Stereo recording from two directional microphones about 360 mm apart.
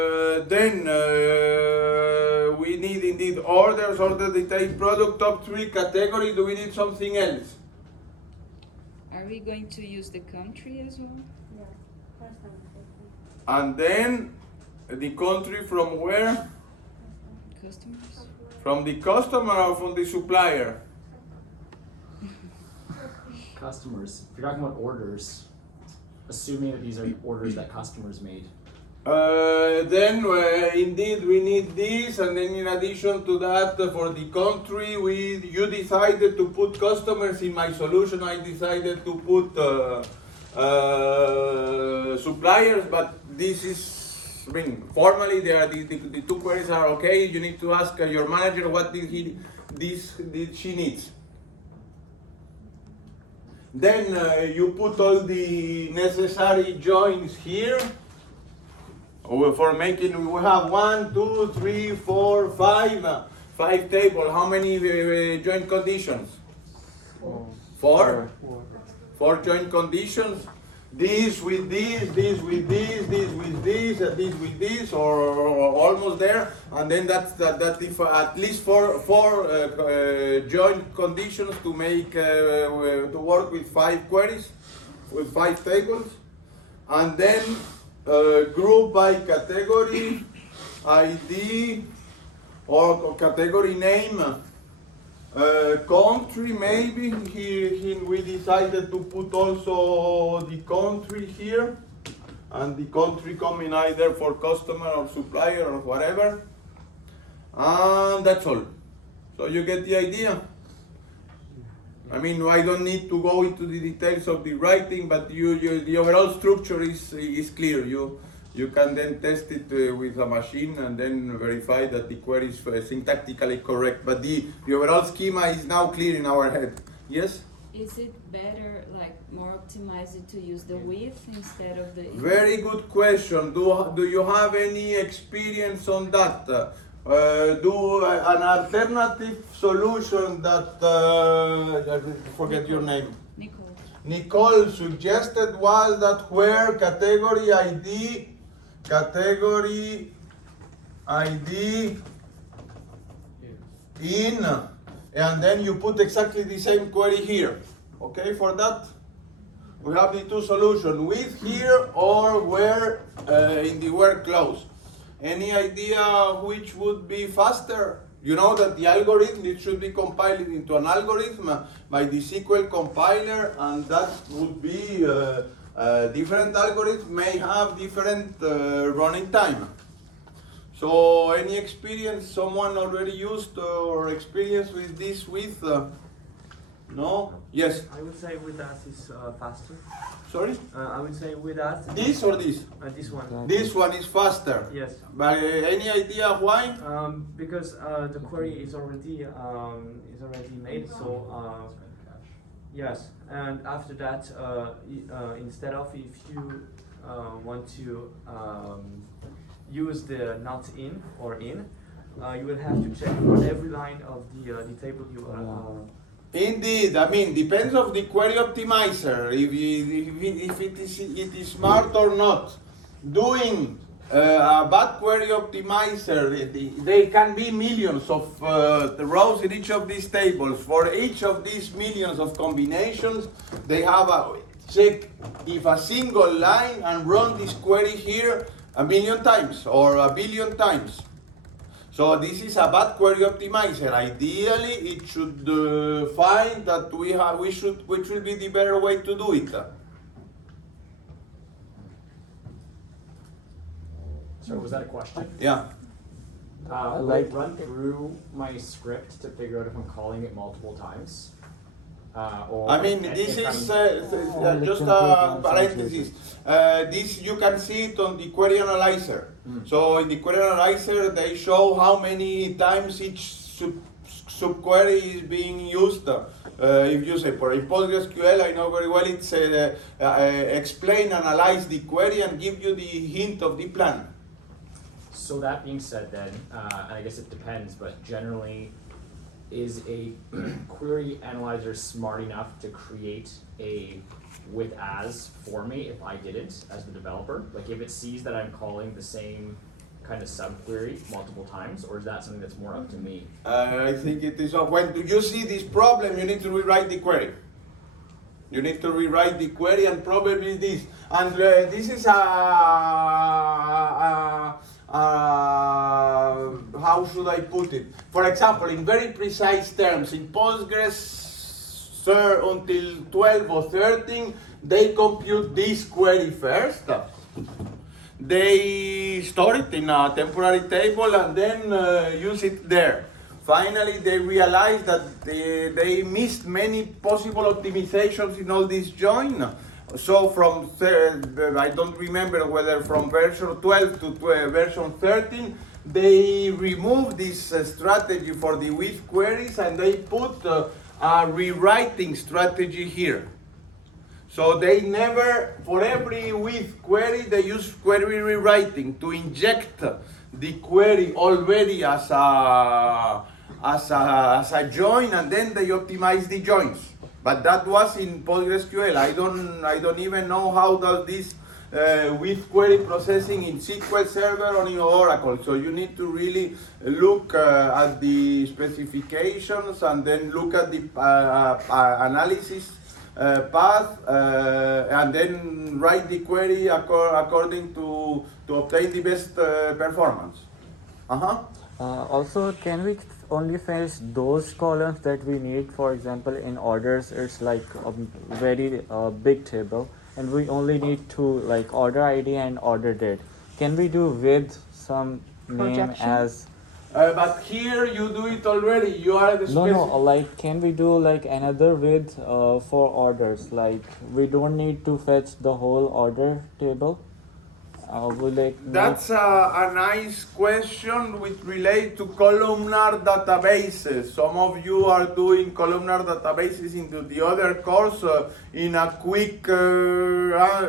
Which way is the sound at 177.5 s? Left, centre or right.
Centre.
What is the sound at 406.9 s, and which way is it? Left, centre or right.
Speech, centre.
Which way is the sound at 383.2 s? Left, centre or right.
Centre.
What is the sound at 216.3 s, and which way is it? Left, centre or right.
A man's voice, centre.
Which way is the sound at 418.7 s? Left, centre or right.
Centre.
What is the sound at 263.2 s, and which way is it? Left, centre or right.
A man's voice, centre.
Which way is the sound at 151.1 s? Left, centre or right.
Centre.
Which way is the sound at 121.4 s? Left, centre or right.
Centre.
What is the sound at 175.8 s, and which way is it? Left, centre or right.
Speech, right.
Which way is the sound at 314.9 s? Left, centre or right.
Centre.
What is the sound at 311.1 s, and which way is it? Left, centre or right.
Speech, centre.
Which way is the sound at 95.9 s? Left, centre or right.
Centre.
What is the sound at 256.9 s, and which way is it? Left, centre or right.
A man's voice, centre.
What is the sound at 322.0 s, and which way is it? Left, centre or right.
Speech, centre.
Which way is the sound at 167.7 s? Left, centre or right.
Centre.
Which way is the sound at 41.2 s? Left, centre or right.
Centre.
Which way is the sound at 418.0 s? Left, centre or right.
Centre.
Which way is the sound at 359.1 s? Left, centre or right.
Centre.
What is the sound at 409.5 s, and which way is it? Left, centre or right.
Speech, centre.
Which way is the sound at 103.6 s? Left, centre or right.
Centre.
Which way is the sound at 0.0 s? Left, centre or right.
Centre.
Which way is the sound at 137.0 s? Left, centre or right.
Centre.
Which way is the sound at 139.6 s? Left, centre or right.
Centre.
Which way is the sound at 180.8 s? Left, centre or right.
Centre.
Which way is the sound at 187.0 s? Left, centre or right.
Centre.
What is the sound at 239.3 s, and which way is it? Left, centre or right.
A man's voice, centre.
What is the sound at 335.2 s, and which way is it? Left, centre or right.
A man's voice, centre.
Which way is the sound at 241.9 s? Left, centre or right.
Centre.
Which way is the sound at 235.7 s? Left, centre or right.
Centre.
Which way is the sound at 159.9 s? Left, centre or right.
Centre.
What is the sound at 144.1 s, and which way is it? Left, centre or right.
A man's voice, centre.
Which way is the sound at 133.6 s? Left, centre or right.
Centre.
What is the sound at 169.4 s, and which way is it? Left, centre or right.
A man's voice, centre.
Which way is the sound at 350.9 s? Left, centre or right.
Centre.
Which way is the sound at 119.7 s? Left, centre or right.
Centre.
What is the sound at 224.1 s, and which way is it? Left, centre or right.
A man's voice, centre.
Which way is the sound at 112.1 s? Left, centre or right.
Centre.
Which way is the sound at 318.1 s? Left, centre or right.
Centre.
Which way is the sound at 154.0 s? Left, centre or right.
Centre.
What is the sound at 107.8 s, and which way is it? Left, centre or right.
A man's voice, centre.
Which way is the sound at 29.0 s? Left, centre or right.
Centre.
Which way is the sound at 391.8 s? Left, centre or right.
Centre.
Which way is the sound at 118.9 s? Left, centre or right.
Centre.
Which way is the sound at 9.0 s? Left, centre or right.
Left.